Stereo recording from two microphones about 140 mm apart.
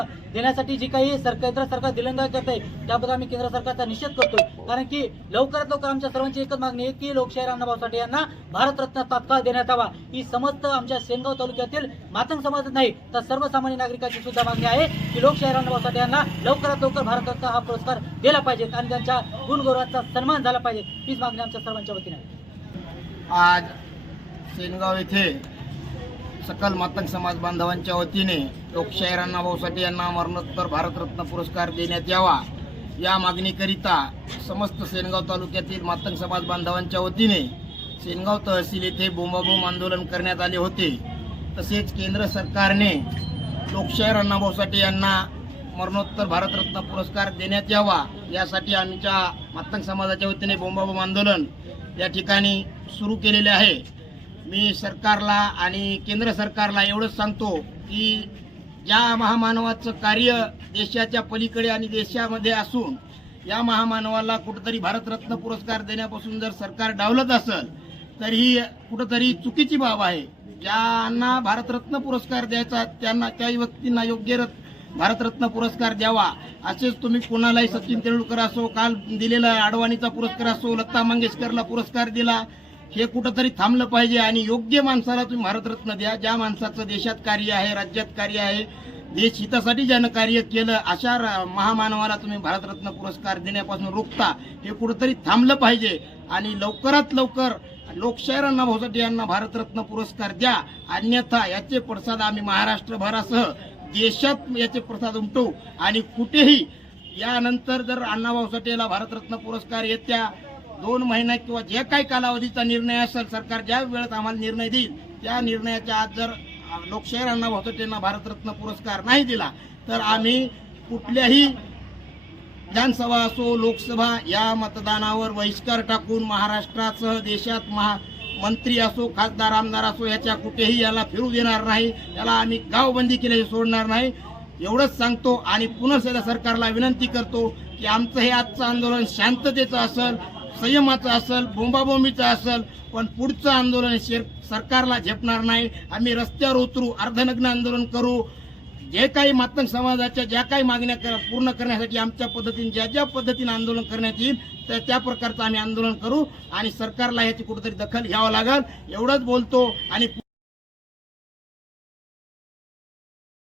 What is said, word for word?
देण्यासाठी जी काही सरकार केंद्र सरकार दिलंगाई करते त्याबद्दल आम्ही केंद्र सरकारचा निषेध करतोय। कारण की लवकरात लवकर आमच्या सर्वांची एकच मागणी आहे की लोकशाहीर अण्णाभाऊ साठे यांना भारतरत्न तात्काळ देण्यात यावा। ही समस्त आमच्या सेनगाव तालुक्यातील मातंग समाजात नाही तर सर्वसामान्य नागरिकांची सुद्धा मागणी आहे की लोकशाहीर अण्णाभाऊ साठे यांना लवकरात लवकर भारतरत्न हा पुरस्कार दिला पाहिजे आणि त्यांच्या गुणगौरवाचा सन्मान झाला पाहिजे, हीच मागणी आमच्या सर्वांच्या वतीने आहे। आज सेनगाव येथे सकल मातंग समाज बांधवांच्या वतीने लोकशाहीर अण्णाभाऊ साठे यांना मरणोत्तर भारतरत्न पुरस्कार देण्यात यावा या मागणीकरिता समस्त सेनगाव तालुक्यातील मातंग समाज बांधवांच्या वतीने सेनगाव तहसील येथे बोंबाबोंब आंदोलन करण्यात आले होते। तसेच केंद्र सरकारने लोकशाहीर अण्णाभाऊ साठे यांना मरणोत्तर भारतरत्न पुरस्कार देण्यात यावा यासाठी आमच्या मातंग समाजाच्या वतीने बोंबाबोंब आंदोलन या ठिकाणी सुरू केलेले आहे। मी सरकारला आणि केंद्र सरकारला एवढंच सांगतो की या महामानवाचं कार्य देशाच्या पलीकडे आणि देशामध्ये असून या महामानवाला कुठंतरी भारतरत्न पुरस्कार देण्यापासून जर सरकार डावलत असेल तर ही कुठंतरी चुकीची बाब आहे। ज्यांना भारतरत्न पुरस्कार द्यायचा त्यांना त्या व्यक्तींना योग्य भारतरत्न पुरस्कार द्यावा। असेच तुम्ही कोणालाही सचिन तेंडुलकर असो, काल दिलेला अडवाणीचा पुरस्कार असो, लता मंगेशकरला पुरस्कार दिला, हे कुठंतरी थांबलं पाहिजे आणि योग्य माणसाला तुम्ही भारतरत्न द्या। ज्या माणसाचं देशात कार्य आहे, राज्यात कार्य आहे, देश हितासाठी ज्यानं कार्य केलं अशा महामानवाला तुम्ही भारतरत्न पुरस्कार देण्यापासून रोखता, हे कुठंतरी थांबलं पाहिजे आणि लवकरात लवकर लोकशाहीर अण्णाभाऊ साठे यांना भारतरत्न पुरस्कार द्या। अन्यथा याचे पडसाद आम्ही महाराष्ट्रभरासह देशात याचे पडसाद उमटू आणि कुठेही यानंतर जर अण्णाभाऊ साठेला भारतरत्न पुरस्कार येत्या दोन महिन्यात किंवा जे काही कालावधीचा निर्णय असेल, सरकार ज्या वेळेत आम्हाला निर्णय देईल त्या निर्णयाच्या आज जर लोकशाहीर अण्णाभाऊ साठेंना भारतरत्न पुरस्कार नाही दिला तर आम्ही कुठल्याही विधानसभा असो, लोकसभा या मतदानावर बहिष्कार टाकून महाराष्ट्रासह देशात महा मंत्री असो, खासदार, आमदार असो याच्या कुठेही याला फिरू देणार नाही, याला आम्ही गावबंदी केल्याचे सोडणार नाही एवढंच सांगतो। आणि पुन्हा एकदा सरकारला विनंती करतो की आमचं हे आजचं आंदोलन शांततेचं असेल, संयमाचं असेल, बोंबाबोंबीचं असेल, पण पुढचं आंदोलन सरकारला झेपणार नाही। आम्ही रस्त्यावर उतरू, अर्धनग्न आंदोलन करू, जे काही मातंग समाजाच्या ज्या काही मागण्या पूर्ण करण्यासाठी आमच्या पद्धतीने ज्या ज्या पद्धतीने आंदोलन करण्यात येईल त्या त्या प्रकारचं आम्ही आंदोलन करू आणि सरकारला याची कुठेतरी दखल घ्यावं लागेल एवढंच बोलतो। आणि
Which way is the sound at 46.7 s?
Centre (ahead or behind).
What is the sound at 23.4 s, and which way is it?
Speech, 5° left (ahead or behind).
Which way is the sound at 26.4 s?
5° left (ahead or behind).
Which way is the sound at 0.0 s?
5° left (ahead or behind).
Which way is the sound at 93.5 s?
5° left (ahead or behind).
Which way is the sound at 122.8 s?
15° left (ahead or behind).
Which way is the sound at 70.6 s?
Centre (ahead or behind).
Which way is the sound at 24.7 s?
5° left (ahead or behind).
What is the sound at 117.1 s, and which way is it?
Speech, 15° left (ahead or behind).